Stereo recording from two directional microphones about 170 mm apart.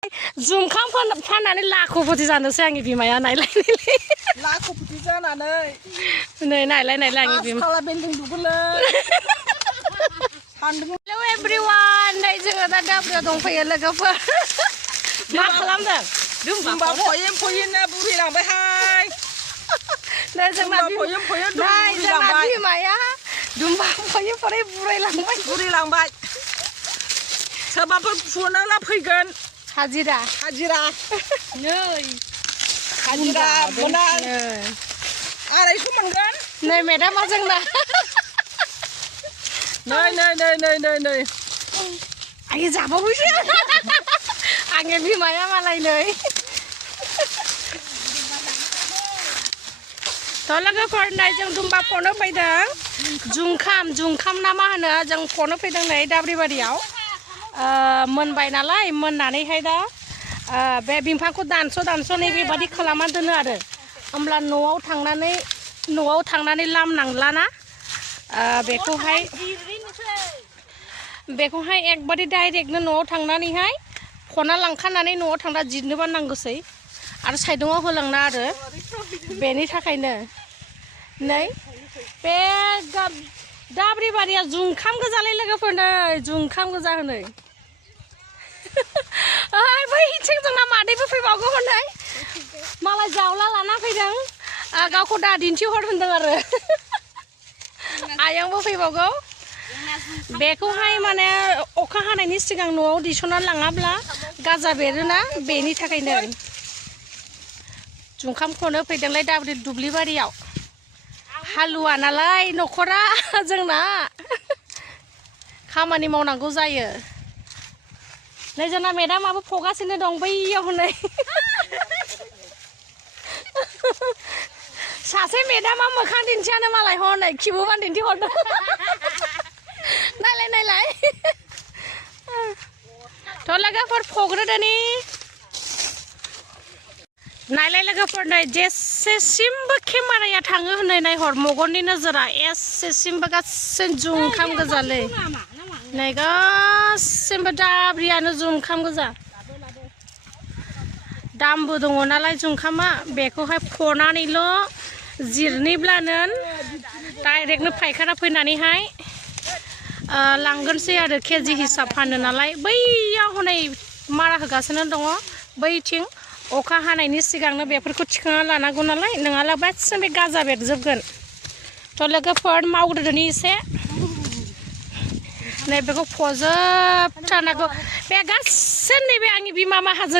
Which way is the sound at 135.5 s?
15° right (ahead or behind).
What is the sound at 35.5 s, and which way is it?
Speech, 65° left (ahead or behind).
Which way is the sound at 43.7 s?
Centre (ahead or behind).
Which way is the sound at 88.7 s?
15° right (ahead or behind).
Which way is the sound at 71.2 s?
Centre (ahead or behind).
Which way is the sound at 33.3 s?
60° left (ahead or behind).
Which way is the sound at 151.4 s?
10° left (ahead or behind).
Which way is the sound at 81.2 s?
15° right (ahead or behind).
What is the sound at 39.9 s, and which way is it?
Speech, 25° left (ahead or behind).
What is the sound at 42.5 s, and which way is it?
Speech, 15° right (ahead or behind).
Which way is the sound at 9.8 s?
10° right (ahead or behind).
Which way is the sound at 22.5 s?
15° right (ahead or behind).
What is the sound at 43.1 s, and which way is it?
Speech, 15° right (ahead or behind).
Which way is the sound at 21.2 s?
15° right (ahead or behind).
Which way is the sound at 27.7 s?
40° left (ahead or behind).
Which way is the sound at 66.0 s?
Centre (ahead or behind).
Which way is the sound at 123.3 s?
10° right (ahead or behind).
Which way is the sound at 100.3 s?
5° right (ahead or behind).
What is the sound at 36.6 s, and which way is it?
Speech, 30° left (ahead or behind).